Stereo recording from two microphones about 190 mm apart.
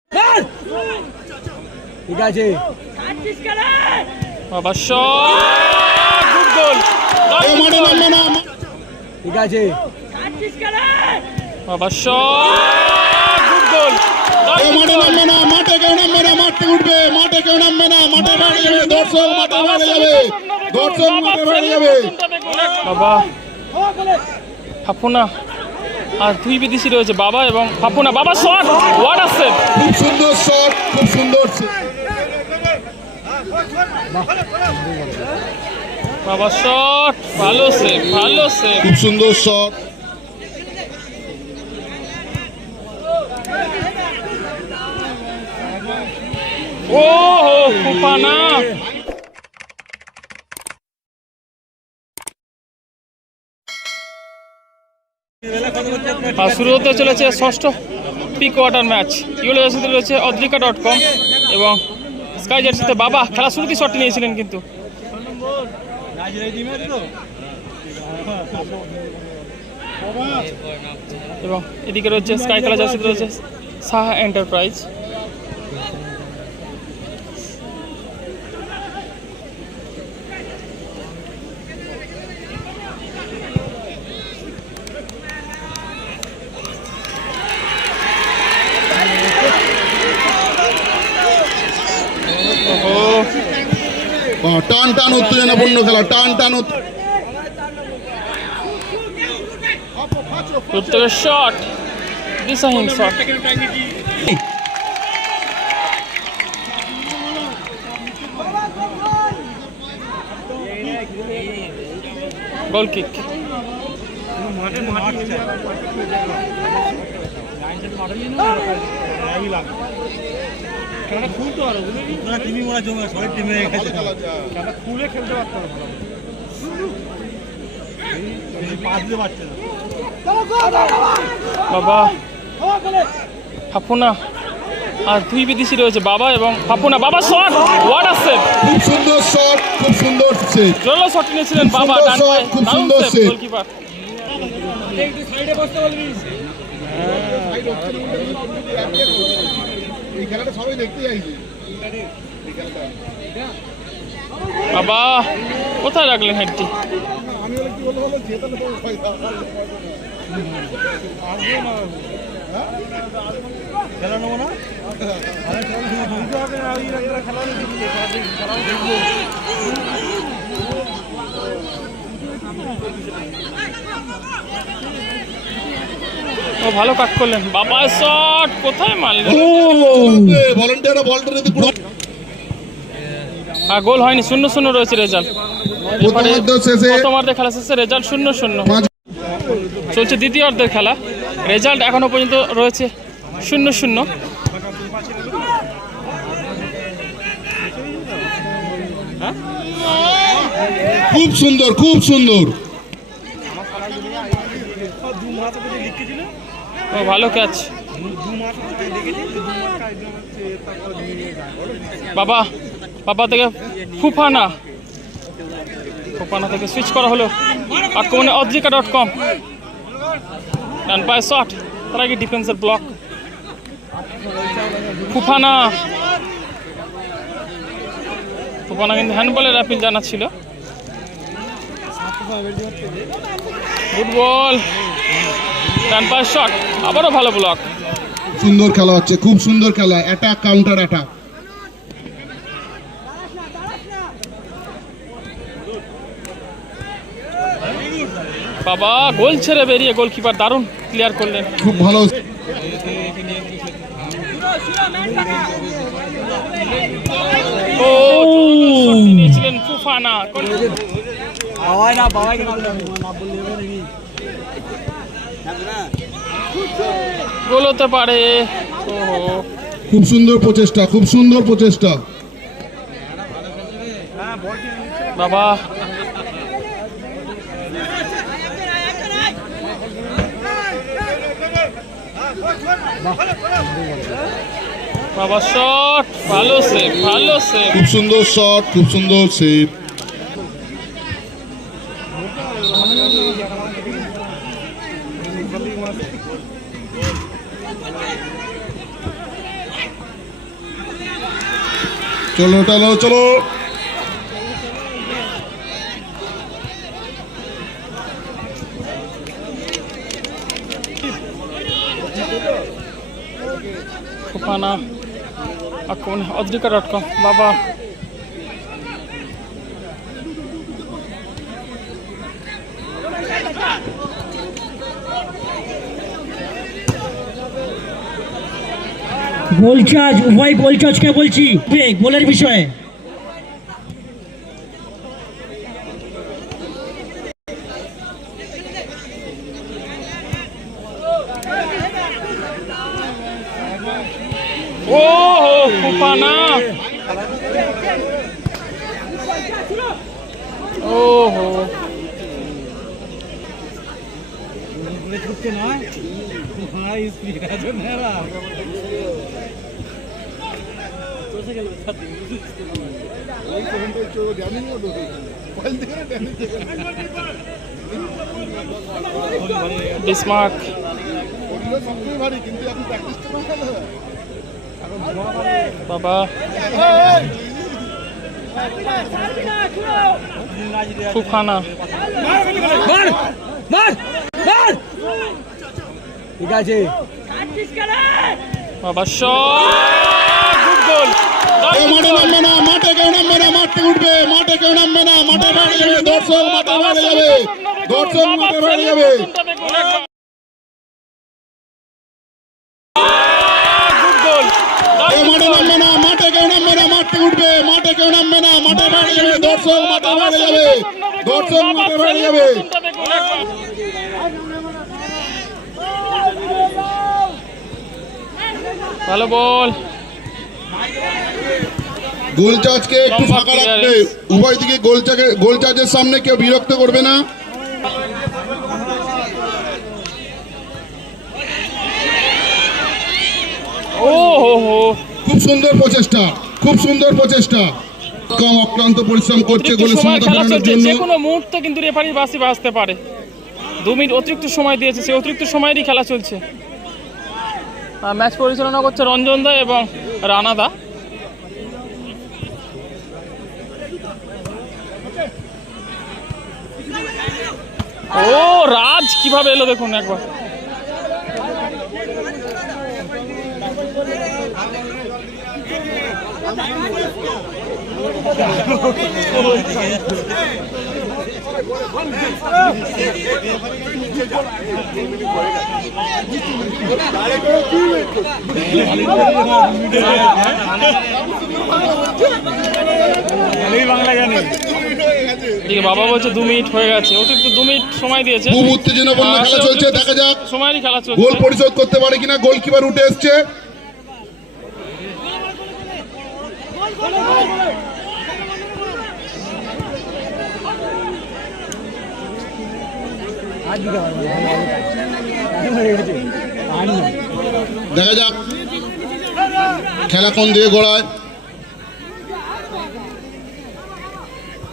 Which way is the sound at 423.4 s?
40° left (ahead or behind).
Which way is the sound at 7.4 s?
45° left (ahead or behind).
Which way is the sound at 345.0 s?
40° left (ahead or behind).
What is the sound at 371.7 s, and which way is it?
Speech, 50° right (ahead or behind).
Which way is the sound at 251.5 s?
20° left (ahead or behind).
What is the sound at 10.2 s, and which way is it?
Chatter, 70° right (ahead or behind).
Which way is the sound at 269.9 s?
30° right (ahead or behind).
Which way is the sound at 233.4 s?
55° left (ahead or behind).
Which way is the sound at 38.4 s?
40° left (ahead or behind).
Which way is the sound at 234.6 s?
45° left (ahead or behind).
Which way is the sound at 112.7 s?
5° right (ahead or behind).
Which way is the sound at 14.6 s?
45° left (ahead or behind).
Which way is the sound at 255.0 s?
15° left (ahead or behind).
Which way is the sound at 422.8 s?
25° left (ahead or behind).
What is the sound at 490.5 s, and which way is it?
Speech, centre (ahead or behind).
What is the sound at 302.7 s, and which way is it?
Music, 20° left (ahead or behind).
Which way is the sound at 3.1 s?
65° right (ahead or behind).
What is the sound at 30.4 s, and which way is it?
Speech, 30° right (ahead or behind).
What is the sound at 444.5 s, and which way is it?
A man's voice, 10° right (ahead or behind).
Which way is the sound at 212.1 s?
5° right (ahead or behind).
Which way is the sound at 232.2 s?
60° left (ahead or behind).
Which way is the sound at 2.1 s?
70° left (ahead or behind).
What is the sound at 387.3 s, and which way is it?
Speech, 70° right (ahead or behind).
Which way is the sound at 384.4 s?
65° left (ahead or behind).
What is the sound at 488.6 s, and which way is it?
A man's voice, 25° left (ahead or behind).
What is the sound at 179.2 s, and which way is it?
A man's voice, 35° left (ahead or behind).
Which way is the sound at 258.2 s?
40° left (ahead or behind).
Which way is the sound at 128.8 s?
50° right (ahead or behind).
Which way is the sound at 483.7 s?
55° left (ahead or behind).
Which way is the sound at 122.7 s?
50° right (ahead or behind).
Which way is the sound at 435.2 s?
25° right (ahead or behind).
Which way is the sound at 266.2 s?
40° left (ahead or behind).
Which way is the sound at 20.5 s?
5° right (ahead or behind).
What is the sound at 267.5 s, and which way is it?
Speech, 5° right (ahead or behind).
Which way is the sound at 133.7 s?
5° right (ahead or behind).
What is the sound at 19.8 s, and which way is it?
A man's voice, 20° left (ahead or behind).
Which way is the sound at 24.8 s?
5° right (ahead or behind).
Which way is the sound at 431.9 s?
55° left (ahead or behind).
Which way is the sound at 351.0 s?
10° right (ahead or behind).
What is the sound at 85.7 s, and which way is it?
Run, 65° left (ahead or behind).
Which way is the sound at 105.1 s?
45° left (ahead or behind).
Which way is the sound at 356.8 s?
45° right (ahead or behind).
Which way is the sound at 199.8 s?
35° right (ahead or behind).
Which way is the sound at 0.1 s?
65° left (ahead or behind).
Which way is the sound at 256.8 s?
35° right (ahead or behind).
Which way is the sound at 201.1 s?
35° left (ahead or behind).